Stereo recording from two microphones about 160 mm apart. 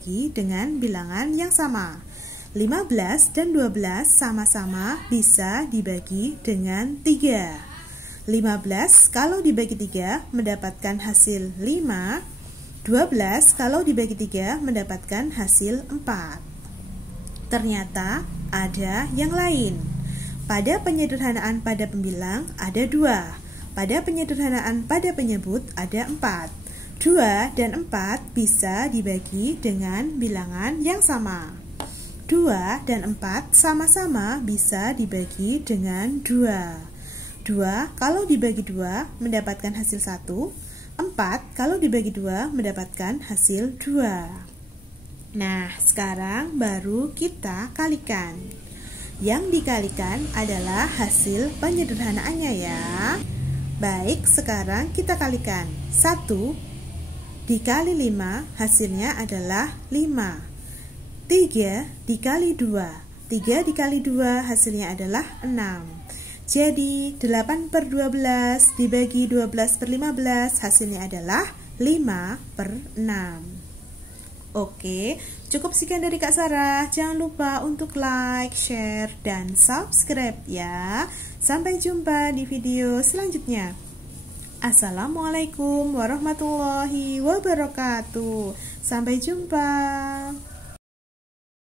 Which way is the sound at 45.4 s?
15° right (ahead or behind).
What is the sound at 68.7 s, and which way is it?
A woman's voice, 20° right (ahead or behind).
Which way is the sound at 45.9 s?
15° right (ahead or behind).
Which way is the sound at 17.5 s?
20° right (ahead or behind).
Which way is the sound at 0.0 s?
20° right (ahead or behind).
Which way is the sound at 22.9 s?
15° right (ahead or behind).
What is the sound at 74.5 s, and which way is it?
A woman's voice, 15° right (ahead or behind).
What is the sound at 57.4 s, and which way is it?
A woman's voice, 20° right (ahead or behind).